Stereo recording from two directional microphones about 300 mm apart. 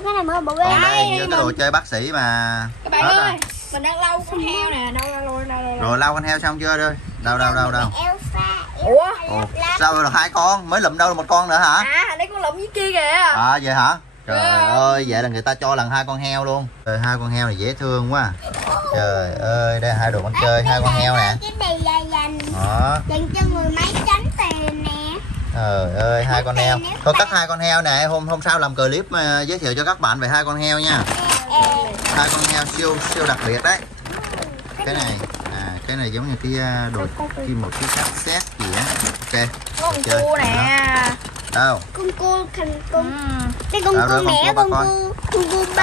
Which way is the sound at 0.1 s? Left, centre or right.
Centre.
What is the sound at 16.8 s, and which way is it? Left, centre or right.
Speech, centre.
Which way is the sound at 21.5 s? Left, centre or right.
Left.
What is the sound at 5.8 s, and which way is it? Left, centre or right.
Speech, centre.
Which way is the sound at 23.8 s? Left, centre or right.
Centre.